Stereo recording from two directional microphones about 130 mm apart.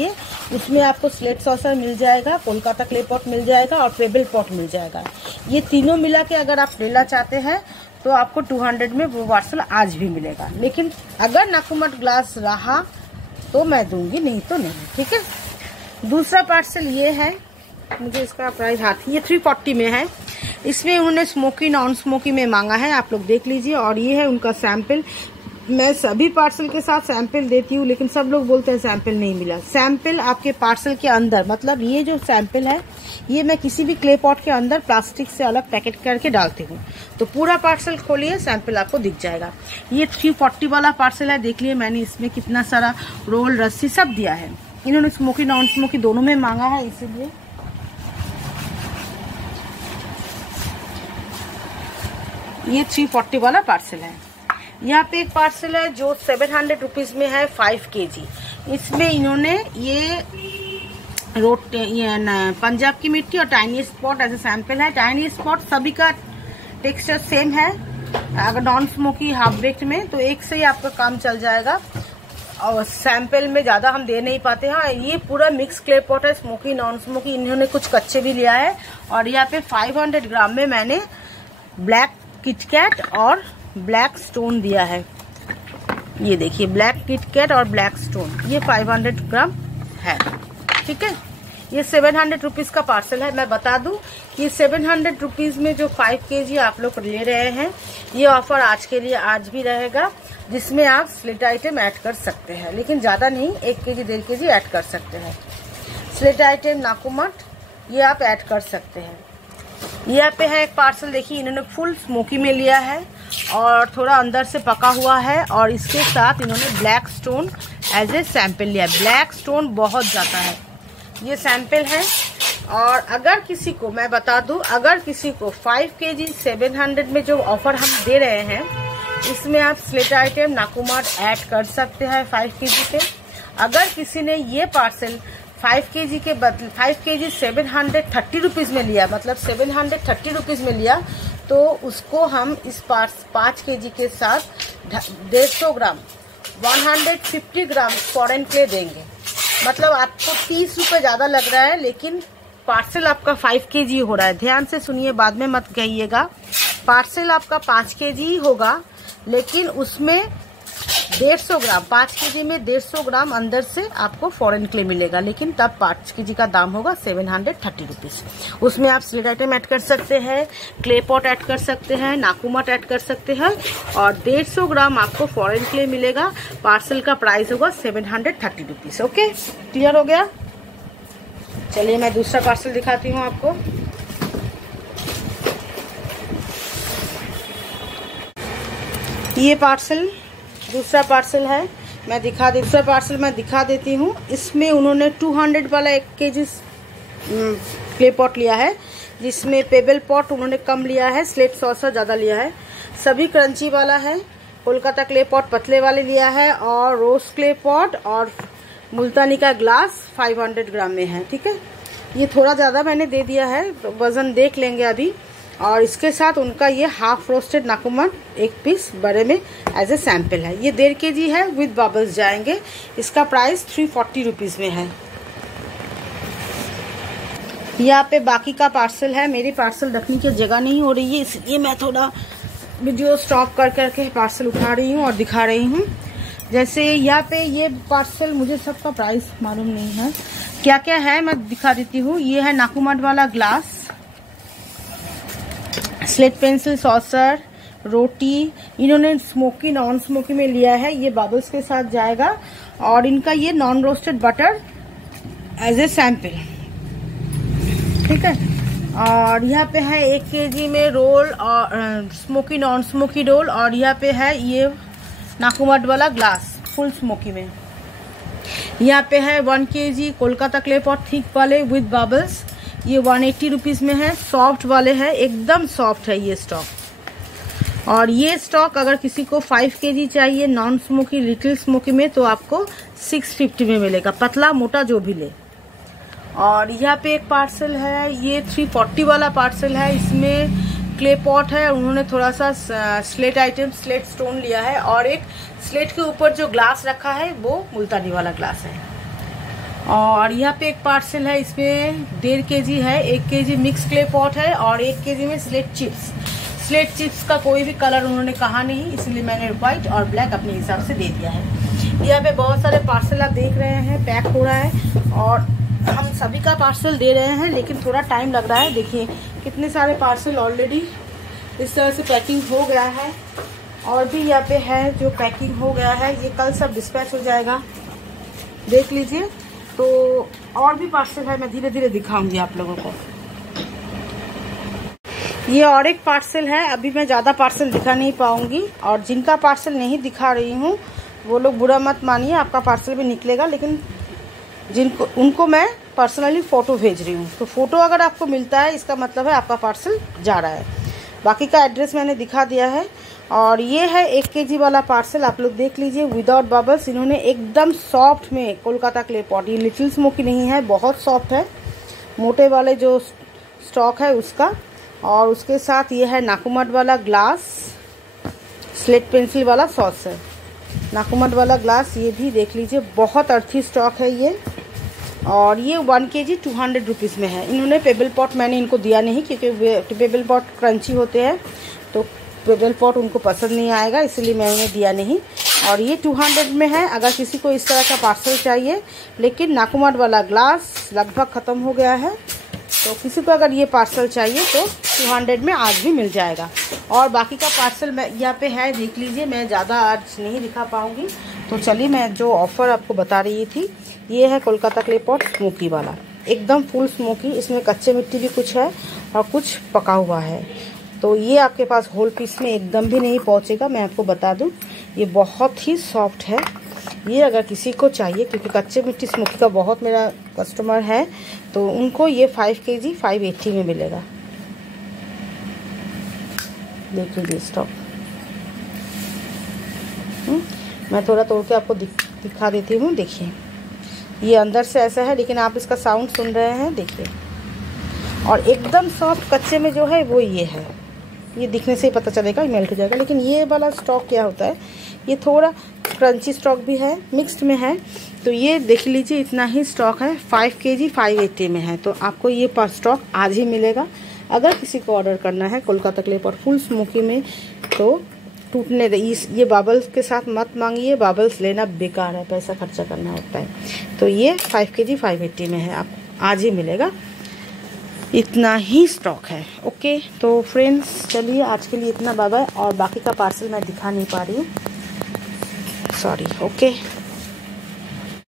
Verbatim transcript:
उसमें आपको slate saucer मिल जाएगा, कोलकाता क्ले पॉट मिल जाएगा और पेबल पॉट मिल जाएगा। ये तीनों मिला के अगर आप लेना चाहते हैं तो आपको टू हंड्रेड में वो पार्सल आज भी मिलेगा। लेकिन अगर नाकुमट ग्लास रहा तो मैं दूंगी, नहीं तो नहीं, ठीक है। दूसरा पार्सल ये है, मुझे इसका प्राइस हाथ ये थ्री फोर्टी में है। इसमें उन्होंने स्मोकी नॉन स्मोकी में मांगा है, आप लोग देख लीजिए। और ये है उनका सैंपल। मैं सभी पार्सल के साथ सैंपल देती हूँ, लेकिन सब लोग बोलते हैं सैंपल नहीं मिला। सैंपल आपके पार्सल के अंदर, मतलब ये जो सैंपल है ये मैं किसी भी क्ले पॉट के अंदर प्लास्टिक से अलग पैकेट करके डालती हूँ, तो पूरा पार्सल खोलिए सैंपल आपको दिख जाएगा। ये थ्री फोर्टी वाला पार्सल है, देख लिए मैंने इसमें कितना सारा रोल रस्सी सब दिया है। इन्होंने स्मोकी नॉन स्मोकी दोनों में मांगा है, इसीलिए ये थ्री फोर्टी वाला पार्सल है। यहाँ पे एक पार्सल है जो सेवन हंड्रेड रुपीज में है, फाइव के जी। इसमें इन्होंने ये रोट ये पंजाब की मिट्टी और tiny spot as a sample है। टाइनी स्पॉट सभी का टेक्सचर सेम है। अगर नॉन स्मोकी हाफ बेक्ड में तो एक से ही आपका काम चल जाएगा, और सैंपल में ज्यादा हम दे नहीं पाते हैं। ये पूरा मिक्स क्ले पॉट है, स्मोकी नॉन स्मोकी। इन्होंने कुछ कच्चे भी लिया है। और यहाँ पे फाइव हंड्रेड ग्राम में मैंने ब्लैक किटकैट और ब्लैक स्टोन दिया है। ये देखिए ब्लैक किटकैट और ब्लैक स्टोन, ये फाइव हंड्रेड ग्राम है, ठीक है। ये सेवन हंड्रेड रुपीज का पार्सल है। मैं बता दूं कि सेवन हंड्रेड रुपीज में जो फाइव केजी आप लोग ले रहे हैं, ये ऑफर आज के लिए आज भी रहेगा, जिसमें आप स्लिट आइटम ऐड कर सकते हैं, लेकिन ज्यादा नहीं, एक केजी डेढ़ केजी ऐड कर सकते हैं। स्लिट आइटम नाकुमट ये आप ऐड कर सकते हैं। यहाँ पे है एक पार्सल, देखिए इन्होंने फुल स्मोकी में लिया है और थोड़ा अंदर से पका हुआ है, और इसके साथ इन्होंने black stone as a sample लिया है। ब्लैक स्टोन बहुत जाता है, ये सैंपल है। और अगर किसी को मैं बता दूं, अगर किसी को फाइव केजी सेवन हंड्रेड में जो ऑफर हम दे रहे हैं, इसमें आप स्लिट आइटम नाकुमट ऐड कर सकते हैं फाइव केजी पे। अगर किसी ने ये पार्सल फाइव केजी के बदले five KG seven hundred thirty rupees में लिया, मतलब सेवन हंड्रेड थर्टी रुपीज में लिया, तो उसको हम इस पार्स पाँच केजी के साथ डेढ़ सौ gram one hundred fifty gram foreign clay देंगे। मतलब आपको तीस रुपए ज्यादा लग रहा है, लेकिन पार्सल आपका फाइव केजी हो रहा है। ध्यान से सुनिए, बाद में मत कहिएगा। पार्सल आपका पाँच केजी ही होगा, लेकिन उसमें डेढ़ सौ ग्राम पाँच केजी में डेढ़ सौ ग्राम अंदर से आपको फॉरेन क्ले मिलेगा, लेकिन तब पाँच केजी का दाम होगा सेवन हंड्रेड थर्टी रुपीज। उसमें आप स्लिट आइटम ऐड कर सकते हैं, क्ले पॉट ऐड कर सकते हैं, नाकुमट ऐड कर सकते हैं, और डेढ़ सौ ग्राम आपको फॉरेन क्ले मिलेगा। पार्सल का प्राइस होगा seven hundred thirty rupees. Okay, clear हो गया? चलिए मैं दूसरा पार्सल दिखाती हूँ आपको। ये पार्सल दूसरा पार्सल है, मैं दिखा दे दूसरा पार्सल मैं दिखा देती हूँ। इसमें उन्होंने टू हंड्रेड वाला एक केजी क्ले पॉट लिया है, जिसमें पेबल पॉट उन्होंने कम लिया है, स्लेट सॉसर ज्यादा लिया है। सभी क्रंची वाला है। कोलकाता क्ले पॉट पतले वाले लिया है, और रोज क्ले पॉट और मुल्तानी का ग्लास फाइव हंड्रेड ग्राम में है, ठीक है। ये थोड़ा ज्यादा मैंने दे दिया है, तो वजन देख लेंगे अभी। और इसके साथ उनका ये हाफ रोस्टेड नाकुमट एक पीस बड़े में एज ए सैंपल है। ये डेढ़ के जी है, विद बबल्स जाएंगे। इसका प्राइस थ्री फोर्टी रुपीज में है। यहाँ पे बाकी का पार्सल है। मेरी पार्सल रखने की जगह नहीं हो रही है, इसलिए मैं थोड़ा वीडियो स्टॉप कर करके पार्सल उठा रही हूँ और दिखा रही हूँ। जैसे यहाँ पे ये पार्सल, मुझे सबका प्राइस मालूम नहीं है क्या क्या है, मैं दिखा देती हूँ। ये है नाकुमट वाला ग्लास, स्लेट पेंसिल, सॉसर, रोटी, इन्होंने स्मोकी नॉन स्मोकी में लिया है, ये बबल्स के साथ जाएगा। और इनका ये non roasted butter as a sample, ठीक है। और यहाँ पे है एक केजी में रोल और स्मोकी नॉन स्मोकी रोल, और यहाँ पे है ये नाकुमट वाला ग्लास फुल स्मोकी में। यहाँ पे है one KG Kolkata clay pot thick वाले विद बबल्स, ये वन एट्टी रुपीज में है, सॉफ्ट वाले है, एकदम सॉफ्ट है ये स्टॉक। और ये स्टॉक अगर किसी को फाइव केजी चाहिए नॉन स्मोकी लिटिल स्मोकी में तो आपको सिक्स फिफ्टी में मिलेगा, पतला मोटा जो भी ले। और यहाँ पे एक पार्सल है, ये थ्री फोर्टी वाला पार्सल है, इसमें क्ले पॉट है, उन्होंने थोड़ा सा स्लेट आइटम स्लेट स्टोन लिया है, और एक स्लेट के ऊपर जो ग्लास रखा है वो मुल्तानी वाला ग्लास है। और यहाँ पे एक पार्सल है, इसमें डेढ़ के जी है, एक के जी मिक्स क्ले पॉट है और एक के जी में स्लेट चिप्स। स्लेट चिप्स का कोई भी कलर उन्होंने कहा नहीं, इसलिए मैंने व्हाइट और ब्लैक अपने हिसाब से दे दिया है। यहाँ पे बहुत सारे पार्सल आप देख रहे हैं पैक हो रहा है, और हम सभी का पार्सल दे रहे हैं लेकिन थोड़ा टाइम लग रहा है। देखिए कितने सारे पार्सल ऑलरेडी इस तरह से पैकिंग हो गया है, और भी यहाँ पे है जो पैकिंग हो गया है, ये कल सब डिस्पैच हो जाएगा, देख लीजिए। तो और भी पार्सल है, मैं धीरे धीरे दिखाऊंगी आप लोगों को। ये और एक पार्सल है, अभी मैं ज़्यादा पार्सल दिखा नहीं पाऊंगी, और जिनका पार्सल नहीं दिखा रही हूँ वो लोग बुरा मत मानिए, आपका पार्सल भी निकलेगा, लेकिन जिनको उनको मैं पर्सनली फ़ोटो भेज रही हूँ। तो फ़ोटो अगर आपको मिलता है इसका मतलब है आपका पार्सल जा रहा है। बाकी का एड्रेस मैंने दिखा दिया है। और ये है एक केजी वाला पार्सल, आप लोग देख लीजिए विदाउट बबल्स। इन्होंने एकदम सॉफ्ट में कोलकाता क्ले पॉट, ये लिटिल स्मोकी नहीं है, बहुत सॉफ्ट है, मोटे वाले जो स्टॉक है उसका। और उसके साथ ये है नाकुमट वाला ग्लास, स्लेट पेंसिल वाला सॉस है, नाकुमट वाला ग्लास, ये भी देख लीजिए, बहुत अच्छी स्टॉक है ये। और ये वन के जी टू हंड्रेड रुपीज़ में है। इन्होंने पेबल पॉट मैंने इनको दिया नहीं, क्योंकि पेबल पॉट क्रंची होते हैं तो पेबल पॉट उनको पसंद नहीं आएगा, इसलिए मैंने दिया नहीं। और ये टू हंड्रेड में है, अगर किसी को इस तरह का पार्सल चाहिए। लेकिन नाकुमट वाला ग्लास लगभग ख़त्म हो गया है, तो किसी को अगर ये पार्सल चाहिए तो टू हंड्रेड में आज भी मिल जाएगा। और बाकी का पार्सल मैं यहाँ पे है, देख लीजिए, मैं ज़्यादा आज नहीं दिखा पाऊँगी। तो चलिए मैं जो ऑफ़र आपको बता रही थी, ये है कोलकाता क्ले पॉट स्मोकी वाला, एकदम फुल स्मोकी, इसमें कच्चे मिट्टी भी कुछ है और कुछ पका हुआ है। तो ये आपके पास होल पीस में एकदम भी नहीं पहुंचेगा, मैं आपको बता दूं, ये बहुत ही सॉफ्ट है। ये अगर किसी को चाहिए, क्योंकि कच्चे मिट्टी स्मोकी का बहुत मेरा कस्टमर है, तो उनको ये फाइव के जी फाइव एट्टी में मिलेगा। देख लीजिए स्टॉक, मैं थोड़ा तोड़ के आपको दिख, दिखा देती हूँ। देखिए ये अंदर से ऐसा है, लेकिन आप इसका साउंड सुन रहे हैं, देखिए। और एकदम सॉफ्ट कच्चे में जो है वो ये है, ये दिखने से ही पता चलेगा, मेल्ट हो जाएगा। लेकिन ये वाला स्टॉक क्या होता है, ये थोड़ा क्रंची स्टॉक भी है, मिक्स्ड में है। तो ये देख लीजिए इतना ही स्टॉक है, फाइव के जी फाइव एट्टी में है। तो आपको ये पर स्टॉक आज ही मिलेगा। अगर किसी को ऑर्डर करना है Kolkata clay pot full smoky में, तो टूटने इस ये बाबल्स के साथ मत मांगिए, बाबल्स लेना बेकार है, पैसा खर्चा करना होता है। तो ये फाइव के जी फाइव एट्टी में है, आपको आज ही मिलेगा, इतना ही स्टॉक है। ओके तो फ्रेंड्स चलिए आज के लिए इतना, बाय बाय। और बाकी का पार्सल मैं दिखा नहीं पा रही हूँ, सॉरी। ओके।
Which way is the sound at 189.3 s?
Centre (ahead or behind).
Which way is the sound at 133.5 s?
15° left (ahead or behind).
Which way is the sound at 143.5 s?
30° left (ahead or behind).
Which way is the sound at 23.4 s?
15° left (ahead or behind).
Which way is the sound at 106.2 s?
30° left (ahead or behind).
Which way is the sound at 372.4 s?
10° right (ahead or behind).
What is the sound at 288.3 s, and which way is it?
Speech, centre (ahead or behind).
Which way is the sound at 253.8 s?
15° right (ahead or behind).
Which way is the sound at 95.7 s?
5° left (ahead or behind).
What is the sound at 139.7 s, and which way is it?
A woman's voice, 40° left (ahead or behind).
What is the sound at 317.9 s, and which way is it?
A woman's voice, 5° left (ahead or behind).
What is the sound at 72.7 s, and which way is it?
Speech, 15° left (ahead or behind).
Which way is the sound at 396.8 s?
25° right (ahead or behind).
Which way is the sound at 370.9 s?
30° right (ahead or behind).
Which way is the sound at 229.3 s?
15° right (ahead or behind).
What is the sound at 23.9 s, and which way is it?
A woman's voice, 15° left (ahead or behind).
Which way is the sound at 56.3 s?
10° left (ahead or behind).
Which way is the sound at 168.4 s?
25° left (ahead or behind).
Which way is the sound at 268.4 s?
Centre (ahead or behind).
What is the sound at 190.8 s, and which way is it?
Speech, 20° left (ahead or behind).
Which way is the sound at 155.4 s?
5° left (ahead or behind).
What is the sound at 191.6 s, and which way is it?
A woman's voice, centre (ahead or behind).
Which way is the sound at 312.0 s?
Centre (ahead or behind).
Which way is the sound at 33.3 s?
25° left (ahead or behind).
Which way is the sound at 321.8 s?
45° right (ahead or behind).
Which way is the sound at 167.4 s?
40° left (ahead or behind).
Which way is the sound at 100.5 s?
20° left (ahead or behind).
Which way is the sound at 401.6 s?
25° left (ahead or behind).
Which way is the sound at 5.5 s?
45° left (ahead or behind).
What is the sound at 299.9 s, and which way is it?
A woman's voice, 15° right (ahead or behind).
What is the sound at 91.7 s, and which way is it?
Speech, 10° left (ahead or behind).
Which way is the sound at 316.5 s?
40° right (ahead or behind).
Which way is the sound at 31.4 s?
35° left (ahead or behind).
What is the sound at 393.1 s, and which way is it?
Speech, 15° right (ahead or behind).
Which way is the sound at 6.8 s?
25° left (ahead or behind).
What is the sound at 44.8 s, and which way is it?
A woman's voice, 20° left (ahead or behind).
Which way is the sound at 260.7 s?
5° right (ahead or behind).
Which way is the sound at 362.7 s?
5° right (ahead or behind).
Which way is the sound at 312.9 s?
20° right (ahead or behind).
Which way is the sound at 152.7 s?
10° left (ahead or behind).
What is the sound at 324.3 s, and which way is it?
A woman's voice, 15° right (ahead or behind).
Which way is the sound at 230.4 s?
40° right (ahead or behind).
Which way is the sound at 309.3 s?
5° left (ahead or behind).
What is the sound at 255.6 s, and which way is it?
Speech, centre (ahead or behind).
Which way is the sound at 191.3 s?
25° left (ahead or behind).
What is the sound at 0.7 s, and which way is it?
A woman's voice, 45° left (ahead or behind).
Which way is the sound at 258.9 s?
25° right (ahead or behind).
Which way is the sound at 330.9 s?
15° right (ahead or behind).